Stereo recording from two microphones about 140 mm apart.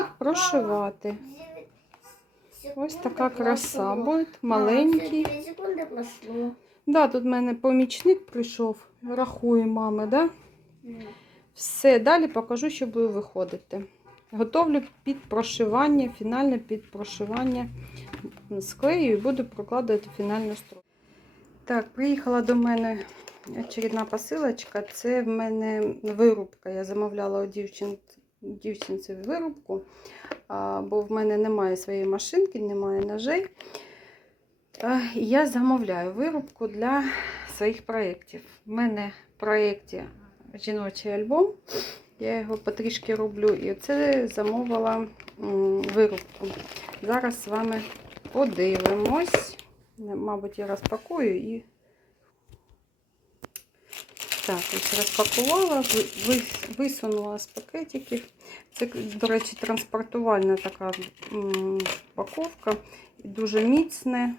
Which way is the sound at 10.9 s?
Centre (ahead or behind).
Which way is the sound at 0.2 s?
5° right (ahead or behind).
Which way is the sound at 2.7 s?
Centre (ahead or behind).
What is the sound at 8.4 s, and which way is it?
Speech, 25° left (ahead or behind).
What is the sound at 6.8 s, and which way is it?
Speech, centre (ahead or behind).